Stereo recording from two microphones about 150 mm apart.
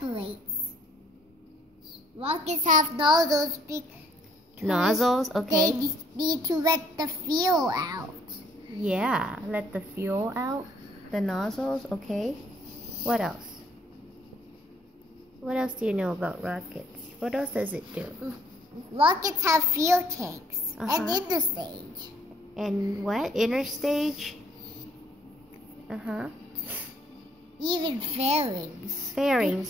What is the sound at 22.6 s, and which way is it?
Speech, centre (ahead or behind).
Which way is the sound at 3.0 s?
25° right (ahead or behind).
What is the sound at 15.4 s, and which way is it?
A woman's voice, 5° right (ahead or behind).